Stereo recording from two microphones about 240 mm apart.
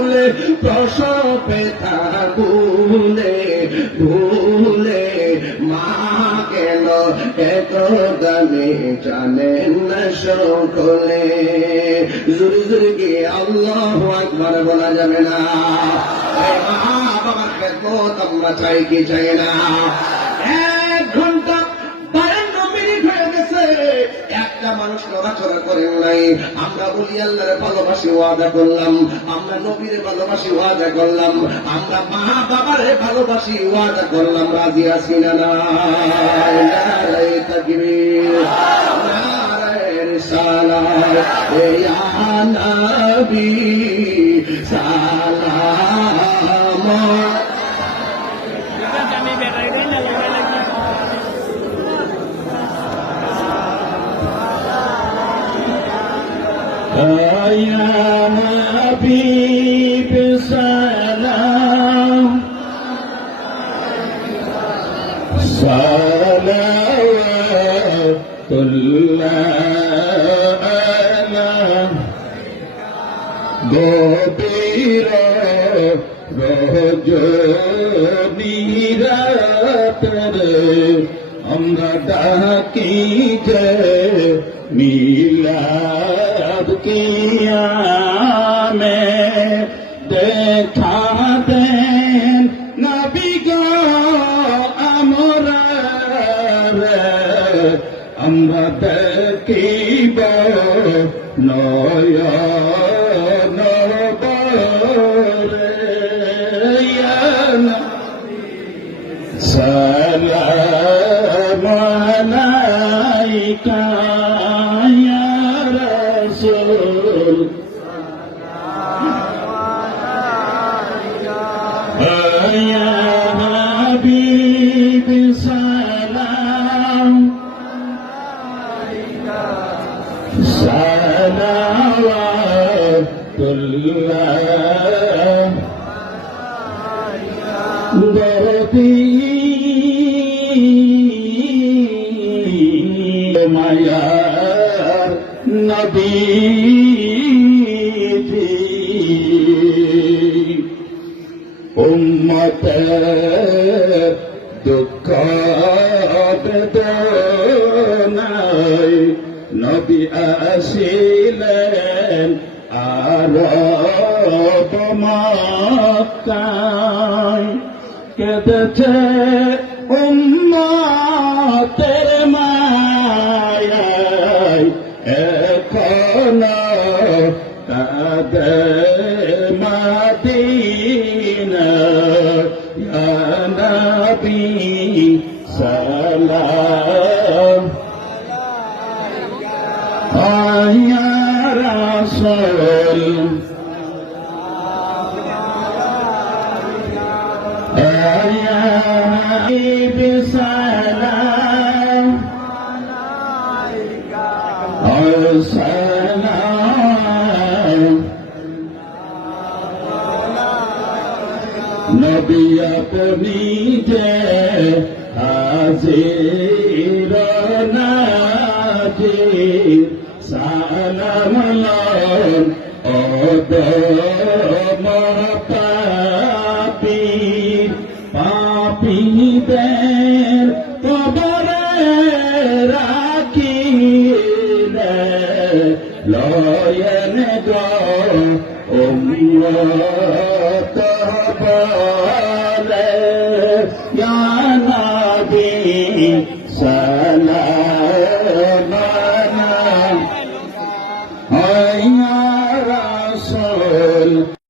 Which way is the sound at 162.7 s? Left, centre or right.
Left.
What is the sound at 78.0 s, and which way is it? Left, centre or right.
Chant, left.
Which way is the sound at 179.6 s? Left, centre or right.
Left.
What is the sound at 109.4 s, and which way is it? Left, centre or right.
Chant, left.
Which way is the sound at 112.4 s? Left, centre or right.
Centre.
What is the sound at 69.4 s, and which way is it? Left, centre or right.
Carnatic music, left.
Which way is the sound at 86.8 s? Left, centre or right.
Centre.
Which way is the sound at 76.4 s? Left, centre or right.
Left.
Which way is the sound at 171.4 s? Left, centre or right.
Left.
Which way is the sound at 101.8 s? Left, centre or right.
Left.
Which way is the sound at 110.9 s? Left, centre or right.
Centre.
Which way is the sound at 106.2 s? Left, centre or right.
Left.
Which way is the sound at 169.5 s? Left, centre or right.
Centre.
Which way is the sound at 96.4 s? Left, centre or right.
Left.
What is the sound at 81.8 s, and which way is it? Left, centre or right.
Mantra, left.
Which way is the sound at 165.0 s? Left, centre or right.
Left.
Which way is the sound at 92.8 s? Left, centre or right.
Left.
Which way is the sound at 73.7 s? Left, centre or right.
Left.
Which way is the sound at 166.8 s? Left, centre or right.
Centre.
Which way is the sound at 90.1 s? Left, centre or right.
Centre.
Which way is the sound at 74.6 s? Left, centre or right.
Left.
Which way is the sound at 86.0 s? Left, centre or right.
Left.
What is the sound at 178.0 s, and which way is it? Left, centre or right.
Mantra, left.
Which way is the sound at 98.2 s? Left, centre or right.
Left.